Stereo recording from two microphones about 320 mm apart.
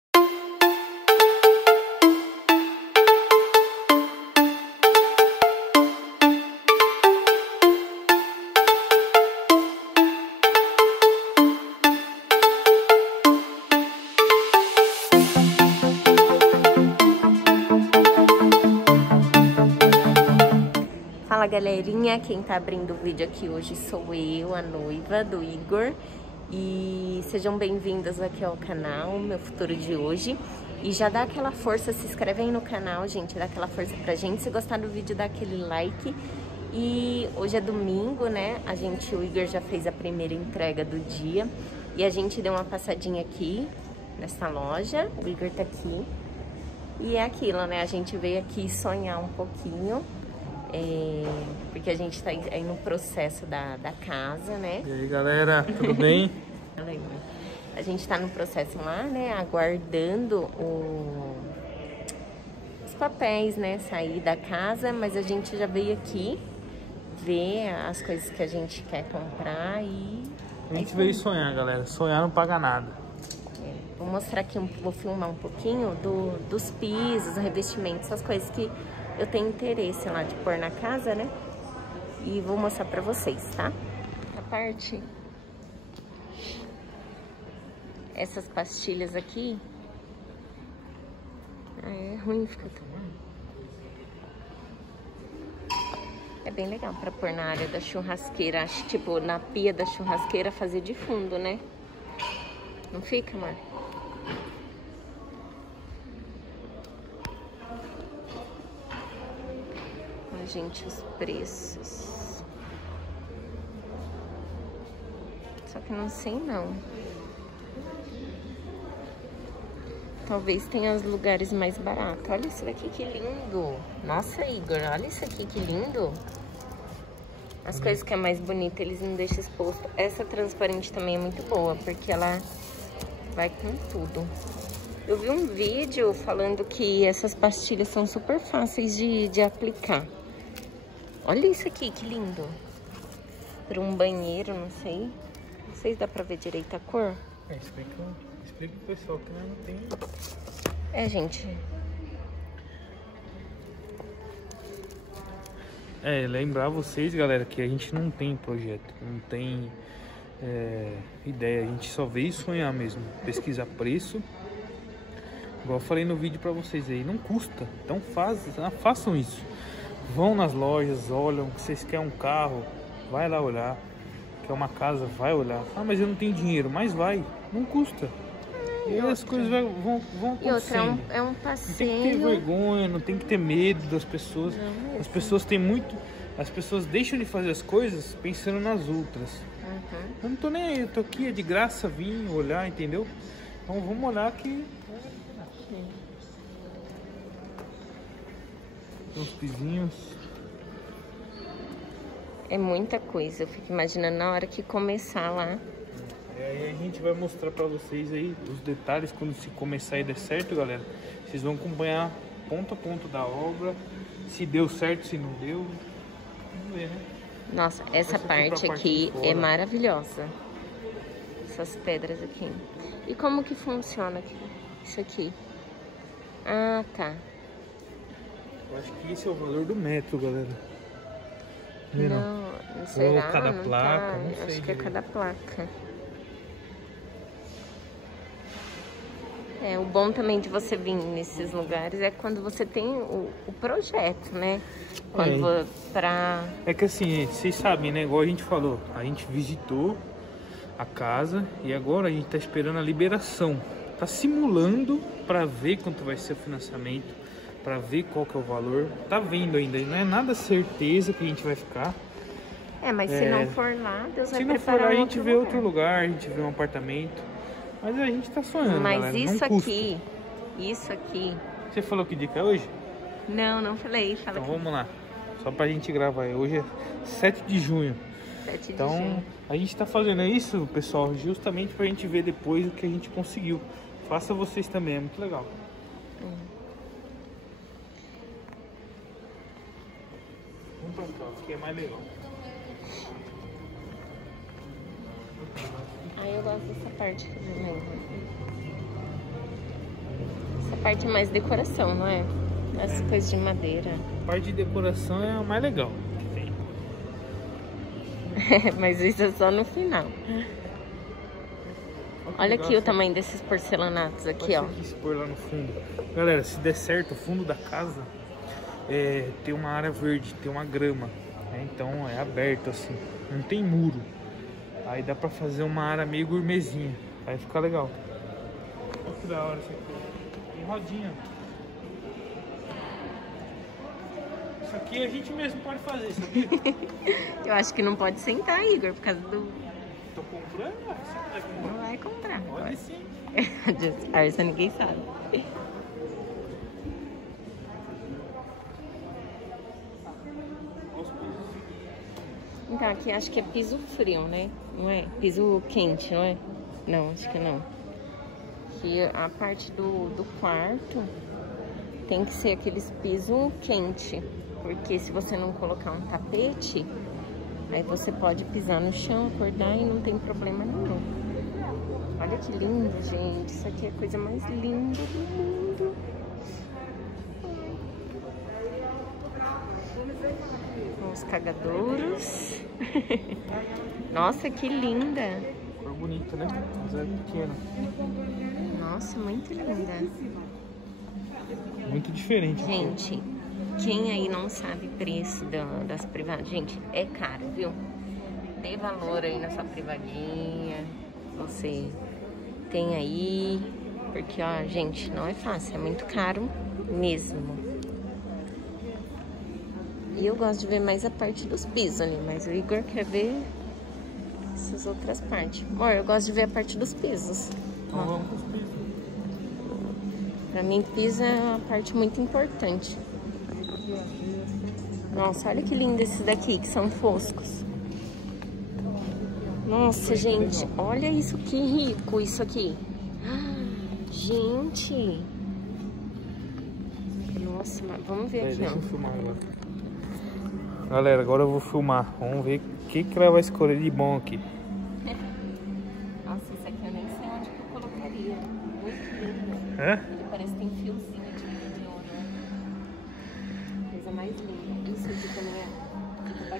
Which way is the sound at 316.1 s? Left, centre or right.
Centre.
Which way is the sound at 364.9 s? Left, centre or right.
Centre.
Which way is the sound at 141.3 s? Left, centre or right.
Centre.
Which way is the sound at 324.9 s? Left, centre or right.
Centre.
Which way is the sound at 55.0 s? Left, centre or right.
Centre.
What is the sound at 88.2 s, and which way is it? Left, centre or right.
A woman's voice, left.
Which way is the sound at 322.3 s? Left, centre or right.
Centre.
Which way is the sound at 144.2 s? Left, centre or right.
Centre.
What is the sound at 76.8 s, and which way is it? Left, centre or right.
A woman's voice, centre.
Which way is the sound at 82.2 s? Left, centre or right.
Centre.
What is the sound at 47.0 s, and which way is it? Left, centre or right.
A woman's voice, centre.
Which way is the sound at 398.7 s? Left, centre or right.
Centre.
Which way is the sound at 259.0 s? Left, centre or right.
Centre.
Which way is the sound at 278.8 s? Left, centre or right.
Centre.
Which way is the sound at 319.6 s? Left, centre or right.
Centre.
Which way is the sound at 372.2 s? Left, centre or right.
Centre.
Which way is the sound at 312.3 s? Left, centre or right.
Centre.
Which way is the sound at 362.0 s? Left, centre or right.
Centre.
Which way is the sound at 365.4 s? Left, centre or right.
Centre.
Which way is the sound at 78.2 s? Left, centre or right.
Centre.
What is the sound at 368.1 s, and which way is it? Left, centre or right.
Speech, centre.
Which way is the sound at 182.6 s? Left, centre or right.
Centre.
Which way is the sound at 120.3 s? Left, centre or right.
Centre.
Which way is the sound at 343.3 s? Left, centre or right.
Centre.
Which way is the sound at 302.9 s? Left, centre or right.
Left.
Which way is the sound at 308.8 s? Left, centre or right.
Centre.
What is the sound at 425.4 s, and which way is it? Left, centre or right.
A woman's voice, centre.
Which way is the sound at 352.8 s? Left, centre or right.
Centre.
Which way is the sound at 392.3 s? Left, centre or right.
Left.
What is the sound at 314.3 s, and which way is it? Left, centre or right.
A woman's voice, centre.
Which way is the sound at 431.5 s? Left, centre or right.
Left.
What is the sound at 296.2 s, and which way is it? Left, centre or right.
A woman's voice, centre.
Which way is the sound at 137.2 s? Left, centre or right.
Centre.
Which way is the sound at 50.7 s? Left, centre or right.
Centre.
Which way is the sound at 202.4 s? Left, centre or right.
Centre.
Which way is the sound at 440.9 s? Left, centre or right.
Centre.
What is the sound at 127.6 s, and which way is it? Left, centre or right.
A woman's voice, centre.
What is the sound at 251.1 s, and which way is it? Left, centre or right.
A woman's voice, centre.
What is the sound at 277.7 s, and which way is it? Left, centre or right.
Music, centre.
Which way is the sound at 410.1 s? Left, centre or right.
Centre.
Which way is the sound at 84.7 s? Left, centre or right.
Left.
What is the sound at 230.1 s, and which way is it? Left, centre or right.
Speech, centre.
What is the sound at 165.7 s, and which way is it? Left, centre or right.
A man's voice, centre.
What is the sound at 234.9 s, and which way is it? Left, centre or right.
A woman's voice, centre.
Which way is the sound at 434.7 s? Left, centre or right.
Centre.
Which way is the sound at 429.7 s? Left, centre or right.
Centre.